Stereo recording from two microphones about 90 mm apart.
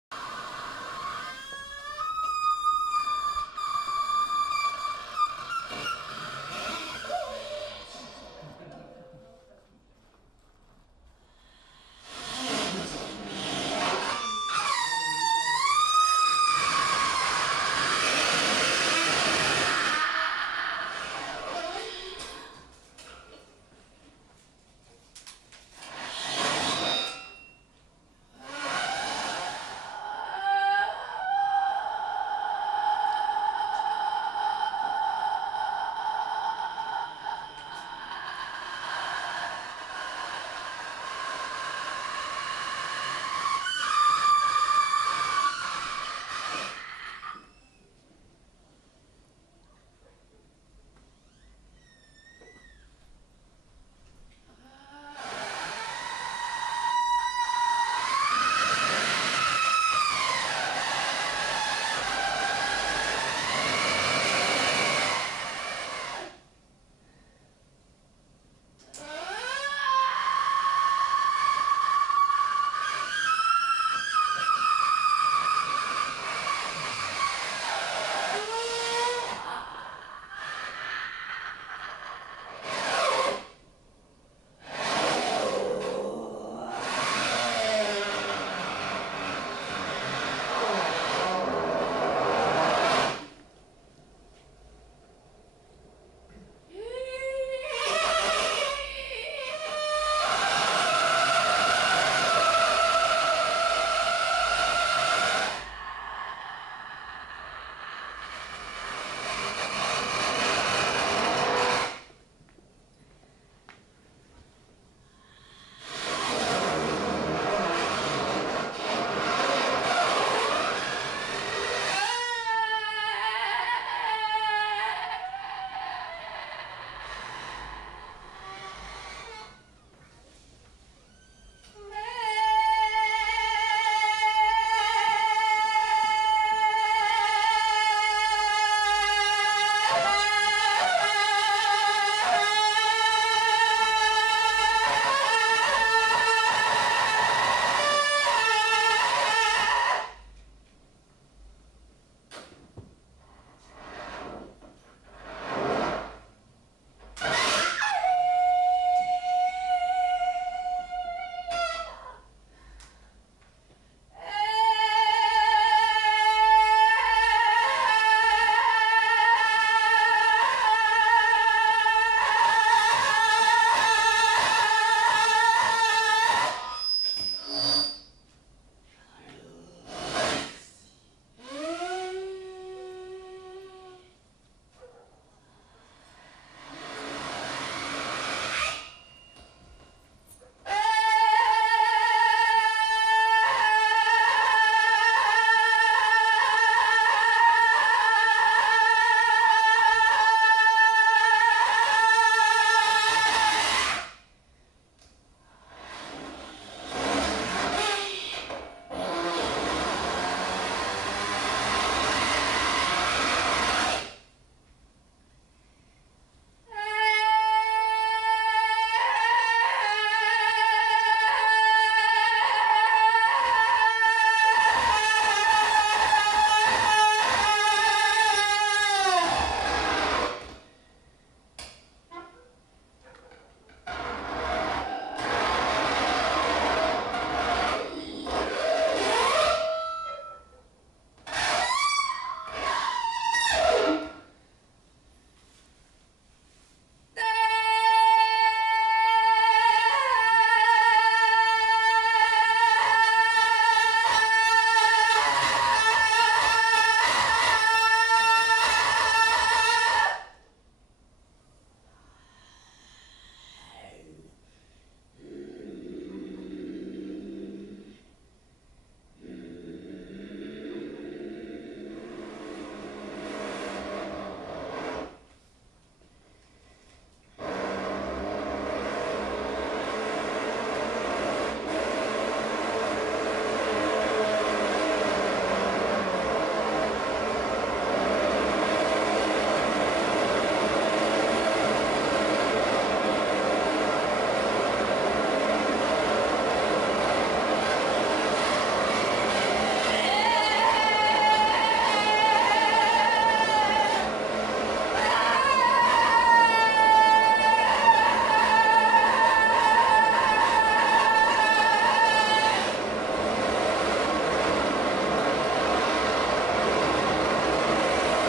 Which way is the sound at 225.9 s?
20° left (ahead or behind).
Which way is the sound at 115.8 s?
15° left (ahead or behind).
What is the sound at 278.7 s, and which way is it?
Vehicle, 20° left (ahead or behind).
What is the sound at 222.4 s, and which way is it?
Music, 15° left (ahead or behind).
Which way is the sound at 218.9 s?
15° left (ahead or behind).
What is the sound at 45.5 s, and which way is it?
Train, 15° left (ahead or behind).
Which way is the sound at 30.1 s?
20° left (ahead or behind).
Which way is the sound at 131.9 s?
10° left (ahead or behind).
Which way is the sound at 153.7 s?
15° left (ahead or behind).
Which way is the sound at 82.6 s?
15° left (ahead or behind).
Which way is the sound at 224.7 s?
15° left (ahead or behind).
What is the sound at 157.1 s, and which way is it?
Wood, 15° left (ahead or behind).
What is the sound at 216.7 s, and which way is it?
Cat, 10° left (ahead or behind).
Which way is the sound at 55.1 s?
20° left (ahead or behind).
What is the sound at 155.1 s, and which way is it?
Drawer open or close, 20° left (ahead or behind).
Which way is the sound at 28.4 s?
15° left (ahead or behind).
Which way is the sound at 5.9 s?
5° left (ahead or behind).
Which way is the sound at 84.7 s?
15° left (ahead or behind).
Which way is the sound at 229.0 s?
15° left (ahead or behind).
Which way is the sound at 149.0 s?
15° left (ahead or behind).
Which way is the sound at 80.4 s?
20° left (ahead or behind).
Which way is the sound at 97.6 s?
15° left (ahead or behind).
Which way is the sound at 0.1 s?
Centre (ahead or behind).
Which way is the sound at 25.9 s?
15° left (ahead or behind).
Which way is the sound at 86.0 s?
45° left (ahead or behind).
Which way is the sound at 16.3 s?
15° left (ahead or behind).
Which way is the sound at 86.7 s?
15° left (ahead or behind).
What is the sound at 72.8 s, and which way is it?
Music, 15° left (ahead or behind).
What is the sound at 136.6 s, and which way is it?
Music, 15° left (ahead or behind).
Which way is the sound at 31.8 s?
25° left (ahead or behind).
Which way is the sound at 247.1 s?
10° left (ahead or behind).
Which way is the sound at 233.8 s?
20° left (ahead or behind).